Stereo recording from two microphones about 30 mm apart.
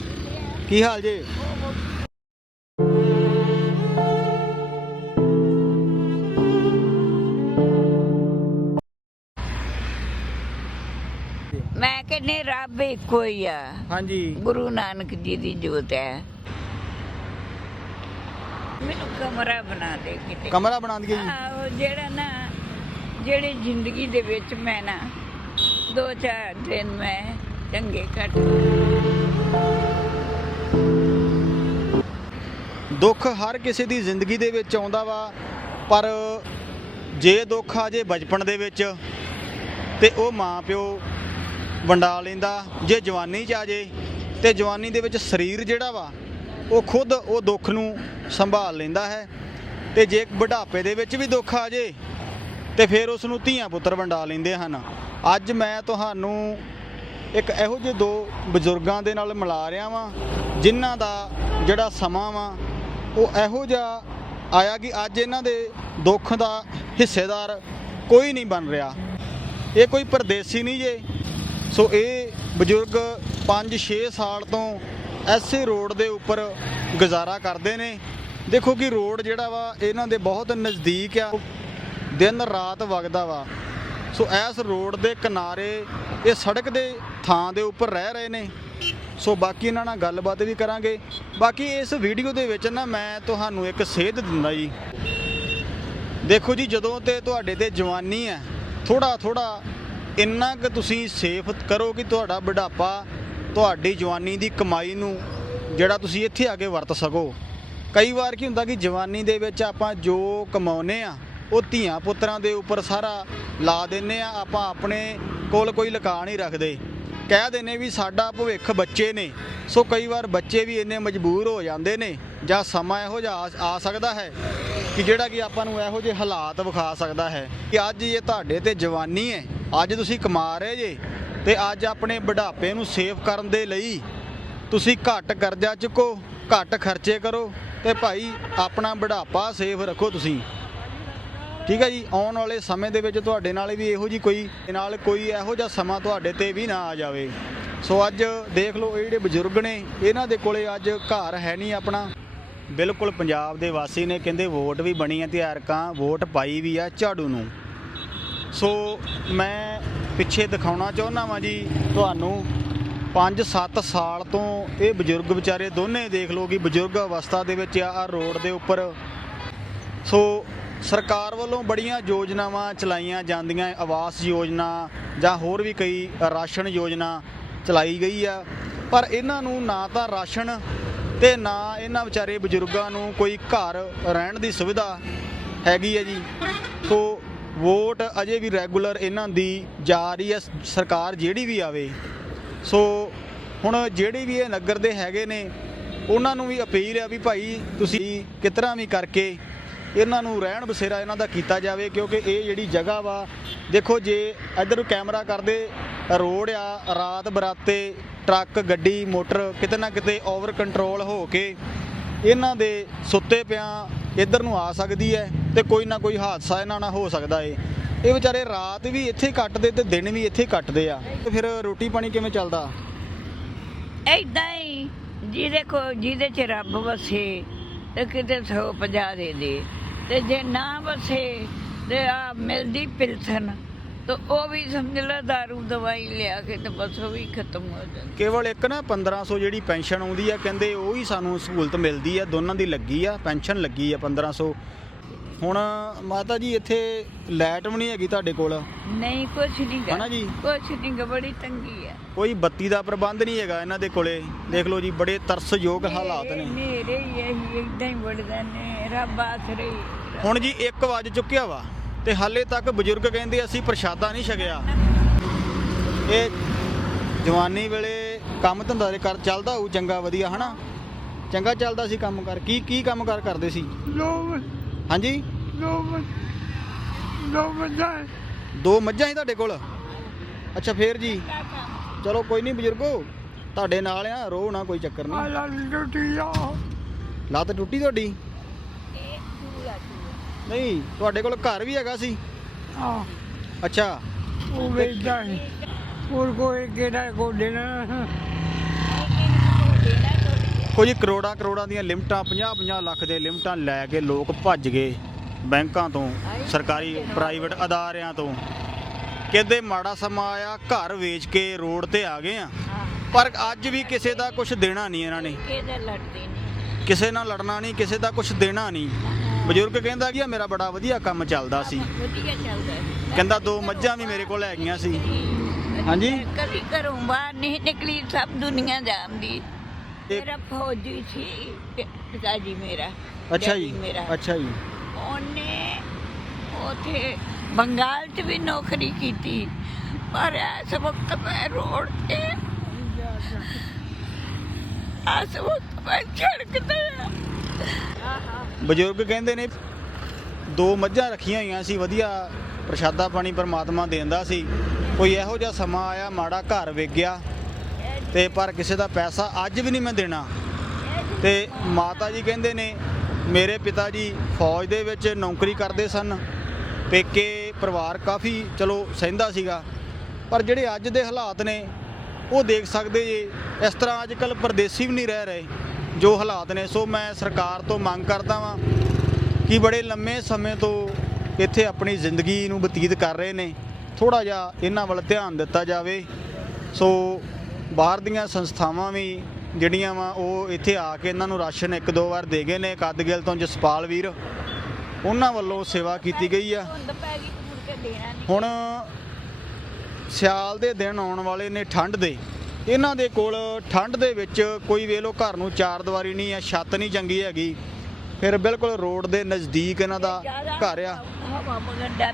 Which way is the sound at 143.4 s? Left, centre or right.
Centre.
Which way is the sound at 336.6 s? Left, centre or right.
Centre.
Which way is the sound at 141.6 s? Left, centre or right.
Centre.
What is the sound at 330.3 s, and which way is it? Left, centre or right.
Speech, left.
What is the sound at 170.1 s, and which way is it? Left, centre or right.
Speech, right.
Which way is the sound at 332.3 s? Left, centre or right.
Left.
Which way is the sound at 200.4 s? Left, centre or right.
Centre.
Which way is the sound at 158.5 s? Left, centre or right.
Centre.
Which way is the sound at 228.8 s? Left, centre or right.
Right.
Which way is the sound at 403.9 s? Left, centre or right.
Right.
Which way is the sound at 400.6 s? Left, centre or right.
Right.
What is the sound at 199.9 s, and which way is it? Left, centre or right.
Speech, right.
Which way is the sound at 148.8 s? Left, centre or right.
Right.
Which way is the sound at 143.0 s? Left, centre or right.
Right.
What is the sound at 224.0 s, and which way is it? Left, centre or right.
Speech, right.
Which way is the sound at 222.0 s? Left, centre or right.
Left.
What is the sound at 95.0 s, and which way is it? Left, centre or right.
Vehicle, right.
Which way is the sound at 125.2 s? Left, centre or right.
Centre.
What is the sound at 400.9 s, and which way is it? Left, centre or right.
Speech, centre.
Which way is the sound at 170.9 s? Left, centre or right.
Centre.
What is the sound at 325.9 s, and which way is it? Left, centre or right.
Speech, centre.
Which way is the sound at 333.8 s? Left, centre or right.
Centre.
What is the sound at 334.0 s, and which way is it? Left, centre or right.
Speech, centre.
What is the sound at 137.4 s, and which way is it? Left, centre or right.
Speech, centre.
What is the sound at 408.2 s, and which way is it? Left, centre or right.
A man's voice, right.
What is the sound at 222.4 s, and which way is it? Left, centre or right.
Speech, left.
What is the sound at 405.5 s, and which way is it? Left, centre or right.
A man's voice, right.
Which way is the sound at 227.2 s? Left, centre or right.
Right.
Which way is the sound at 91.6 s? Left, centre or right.
Centre.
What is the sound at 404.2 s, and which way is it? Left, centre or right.
Speech, centre.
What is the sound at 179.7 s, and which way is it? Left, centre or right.
Speech, right.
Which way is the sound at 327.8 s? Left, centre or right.
Centre.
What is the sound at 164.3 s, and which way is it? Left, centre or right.
Speech, right.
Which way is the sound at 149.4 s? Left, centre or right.
Centre.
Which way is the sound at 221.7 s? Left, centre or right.
Centre.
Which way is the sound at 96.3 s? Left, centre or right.
Centre.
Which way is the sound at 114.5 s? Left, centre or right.
Centre.